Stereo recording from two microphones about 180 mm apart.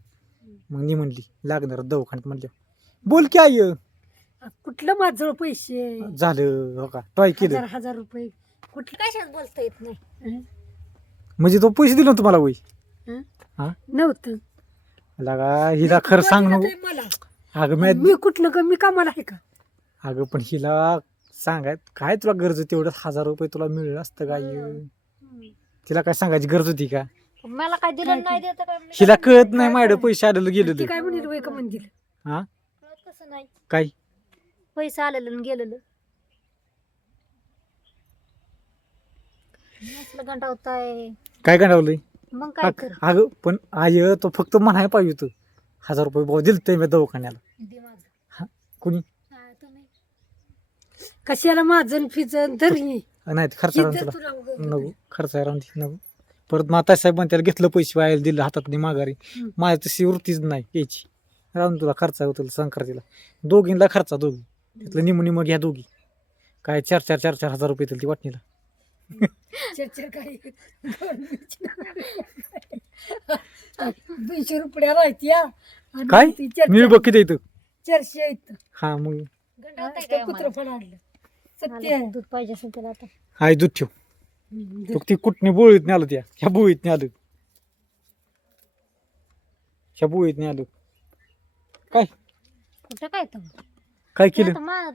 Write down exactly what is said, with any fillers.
मग नी म्हणली लागणार दवाखान्यात म्हणलं. बोल की आई. कुठलं माझं पैसे झालं हो का ट्राय केलं हजार हजार रुपये कुठलं कशात बोलता येत नाही. म्हणजे तो पैसे दिले तुम्हाला वय नव्हतं लागा हिला खरं सांग नको. अगं मी कुठलं का मी कामाला आहे का. अगं पण हिला सांगाय काय तुला गरज होती एवढं हजार रुपये तुला मिळलं असतं काय. तिला काय सांगायची गरज होती का. मला काय दिलं नाही देत हिला कळत नाही माझ्या पैसे आलेलं गेलेलं काय म्हणेल वय का म्हणतील. हा तसं नाही काय पैसे आलेलं गेलेलं गंडावताय काय गंडावलंय. मग काय कर. अगं पण आय तो फक्त म्हणाय पाहिजे होतं हजार रुपये भाऊ दिलते मी दवाखान्याला. कोणी कशाला माझं फिजन धरली नाही खर्च नको खर्च नको परत माता साहेब त्याला घेतलं पैसे व्हायला दिलं हातात नाही माघारी. माझ्या तशी वृत्तीच नाही यायची राहून तुला खर्च होतो संक्रांतीला दोघींना खर्चा दोघी त्यातलं निम निम घ्या दोघी काय चार चार चार चार हजार रुपये येतील ती वाटणीला. दोनशे रुपया राहत्या काय मी बघ किती येतं चारशे येत. हा मग कुत्र फडाडलं सत्य दूध पाहिजे असेल त्याला आता हाय दूध ठेव. तो ती कुठने बोळीत नाही आलं त्या ह्या बोळीत नाही आलं ह्या बोळीत नाही आलं काय कुठं काय काय केलं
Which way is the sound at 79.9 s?
45° right (ahead or behind).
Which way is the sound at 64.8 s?
15° right (ahead or behind).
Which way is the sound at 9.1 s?
60° left (ahead or behind).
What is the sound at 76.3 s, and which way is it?
Speech, 10° left (ahead or behind).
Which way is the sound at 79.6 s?
50° right (ahead or behind).